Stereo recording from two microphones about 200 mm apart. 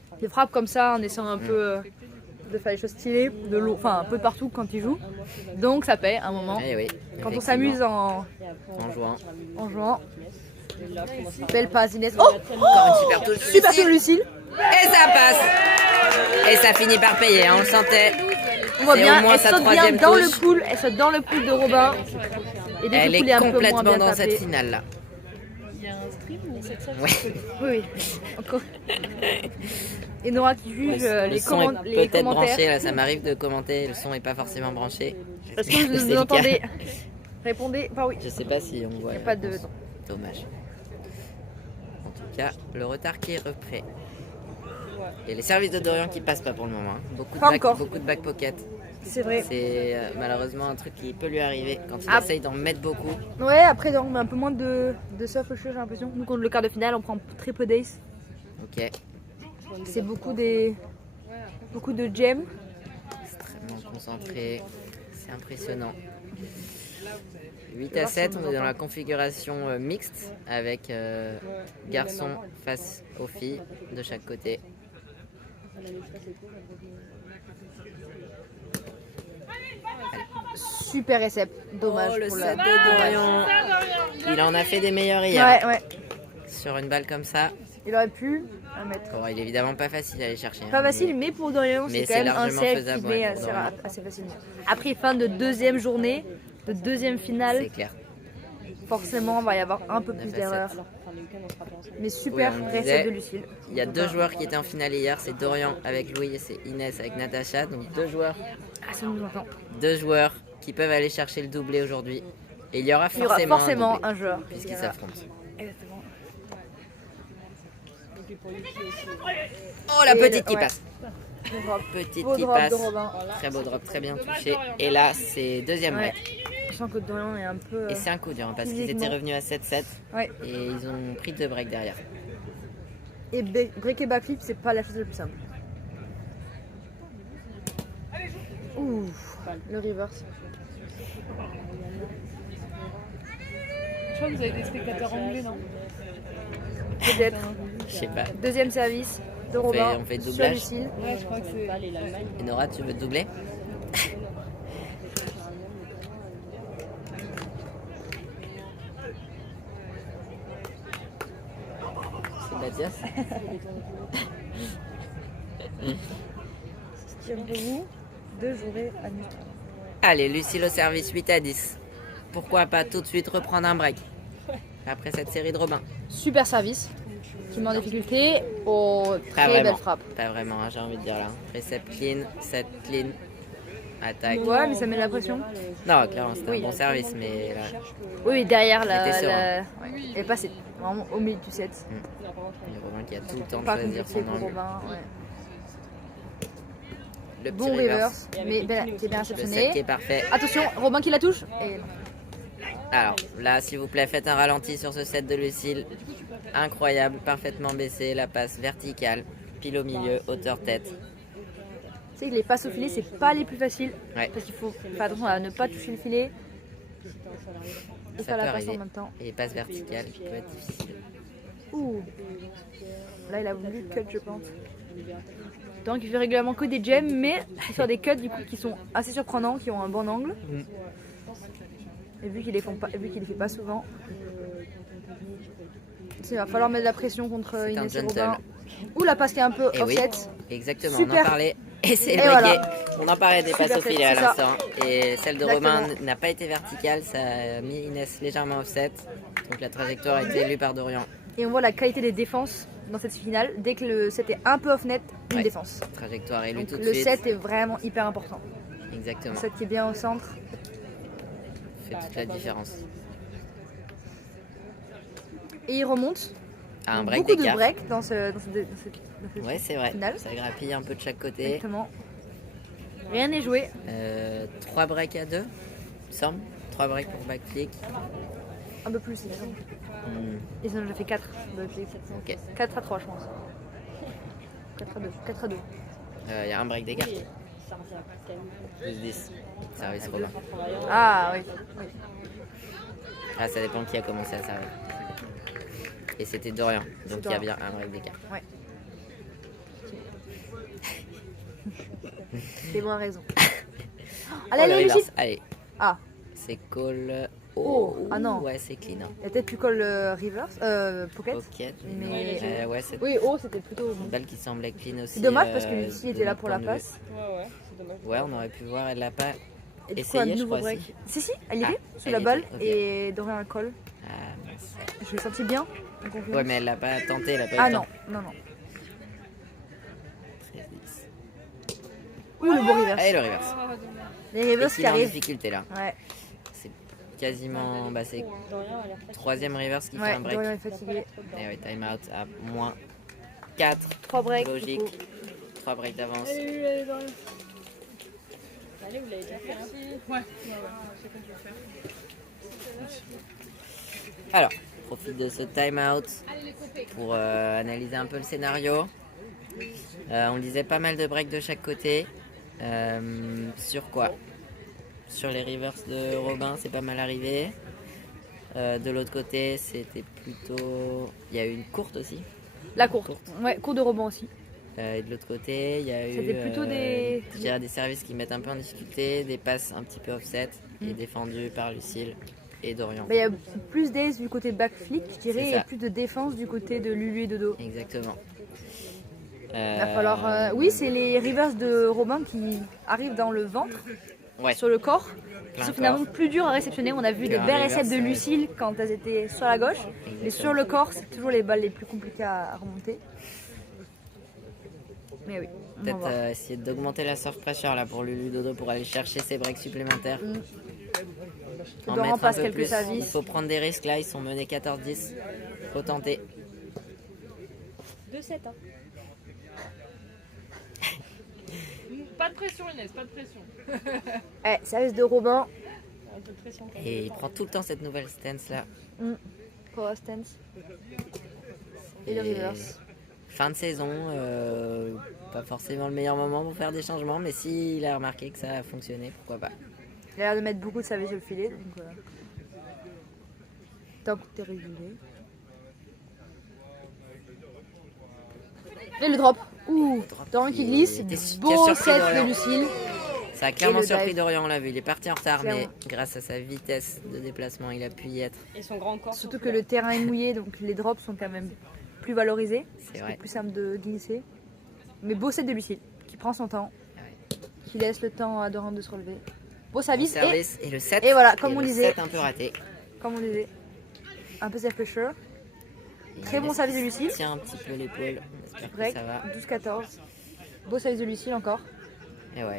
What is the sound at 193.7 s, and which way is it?
Speech, 45° left (ahead or behind).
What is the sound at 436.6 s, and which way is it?
Speech, 40° left (ahead or behind).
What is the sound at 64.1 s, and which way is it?
Speech, 45° left (ahead or behind).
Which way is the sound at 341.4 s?
40° left (ahead or behind).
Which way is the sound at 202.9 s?
40° left (ahead or behind).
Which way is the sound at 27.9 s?
40° left (ahead or behind).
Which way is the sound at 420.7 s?
35° left (ahead or behind).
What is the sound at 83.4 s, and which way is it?
Speech, 45° right (ahead or behind).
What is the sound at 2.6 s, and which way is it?
A woman's voice, 15° right (ahead or behind).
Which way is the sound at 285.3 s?
15° right (ahead or behind).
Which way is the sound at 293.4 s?
45° left (ahead or behind).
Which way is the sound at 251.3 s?
15° right (ahead or behind).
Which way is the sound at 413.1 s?
40° left (ahead or behind).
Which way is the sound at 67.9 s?
45° left (ahead or behind).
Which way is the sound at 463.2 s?
15° right (ahead or behind).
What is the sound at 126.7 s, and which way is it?
Speech, 10° right (ahead or behind).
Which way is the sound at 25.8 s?
40° left (ahead or behind).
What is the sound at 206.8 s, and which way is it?
Speech, 45° left (ahead or behind).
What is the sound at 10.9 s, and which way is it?
Speech, 40° right (ahead or behind).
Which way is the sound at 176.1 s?
25° right (ahead or behind).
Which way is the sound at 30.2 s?
10° right (ahead or behind).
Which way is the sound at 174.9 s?
45° left (ahead or behind).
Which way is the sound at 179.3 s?
40° left (ahead or behind).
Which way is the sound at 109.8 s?
45° left (ahead or behind).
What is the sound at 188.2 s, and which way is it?
Speech, 10° right (ahead or behind).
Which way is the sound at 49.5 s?
45° left (ahead or behind).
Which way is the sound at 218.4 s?
45° left (ahead or behind).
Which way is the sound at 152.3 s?
45° left (ahead or behind).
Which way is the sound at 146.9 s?
35° left (ahead or behind).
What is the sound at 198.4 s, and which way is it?
Speech, 15° right (ahead or behind).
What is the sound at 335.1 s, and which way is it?
Speech, 40° left (ahead or behind).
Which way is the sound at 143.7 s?
50° right (ahead or behind).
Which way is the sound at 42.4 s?
50° left (ahead or behind).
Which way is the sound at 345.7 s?
40° left (ahead or behind).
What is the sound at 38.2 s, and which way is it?
Speech, 30° left (ahead or behind).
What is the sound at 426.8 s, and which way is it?
Speech, 40° left (ahead or behind).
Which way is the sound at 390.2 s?
15° right (ahead or behind).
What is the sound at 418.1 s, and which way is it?
Speech, 35° right (ahead or behind).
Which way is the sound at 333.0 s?
40° left (ahead or behind).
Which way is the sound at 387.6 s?
40° left (ahead or behind).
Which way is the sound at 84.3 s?
40° left (ahead or behind).